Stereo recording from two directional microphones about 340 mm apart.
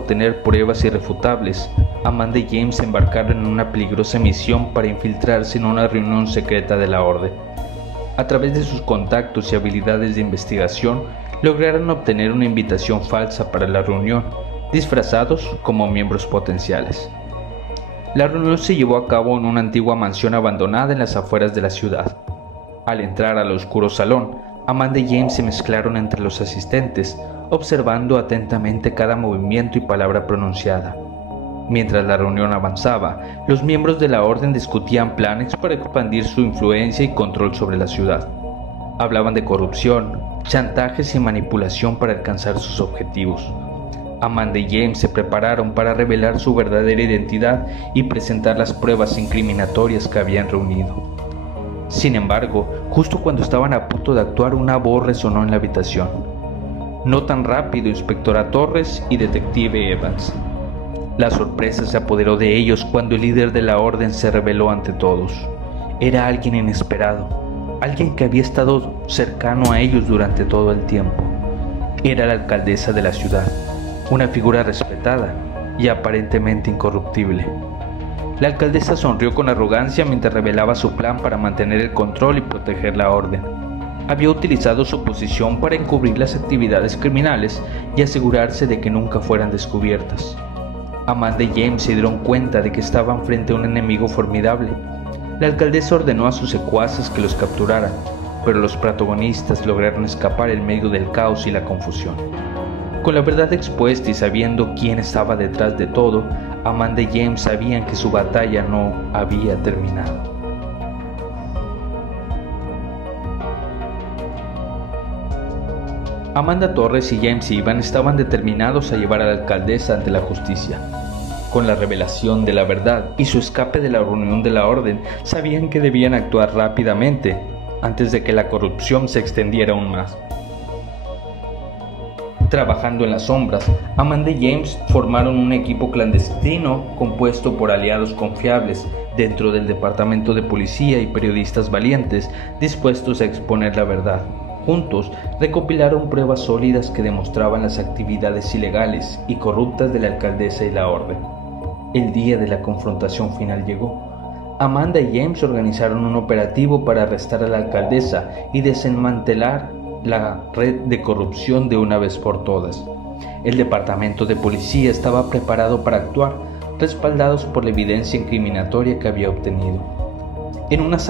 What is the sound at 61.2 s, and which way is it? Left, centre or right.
Speech, centre.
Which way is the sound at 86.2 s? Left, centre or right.
Centre.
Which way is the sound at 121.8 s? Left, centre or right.
Centre.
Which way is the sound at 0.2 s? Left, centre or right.
Centre.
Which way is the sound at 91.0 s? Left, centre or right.
Centre.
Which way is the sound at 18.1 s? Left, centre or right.
Centre.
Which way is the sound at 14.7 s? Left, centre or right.
Centre.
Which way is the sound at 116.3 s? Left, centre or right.
Centre.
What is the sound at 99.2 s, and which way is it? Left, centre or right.
Speech, centre.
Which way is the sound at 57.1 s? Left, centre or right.
Right.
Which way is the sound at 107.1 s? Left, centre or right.
Centre.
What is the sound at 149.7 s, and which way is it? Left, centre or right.
Speech, centre.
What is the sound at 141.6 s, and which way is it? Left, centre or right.
Speech, right.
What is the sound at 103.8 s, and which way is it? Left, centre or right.
Speech, centre.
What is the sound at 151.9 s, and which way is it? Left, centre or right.
Speech, centre.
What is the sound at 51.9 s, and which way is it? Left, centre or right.
A man's voice, centre.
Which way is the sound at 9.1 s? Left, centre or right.
Centre.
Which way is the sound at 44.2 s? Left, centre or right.
Centre.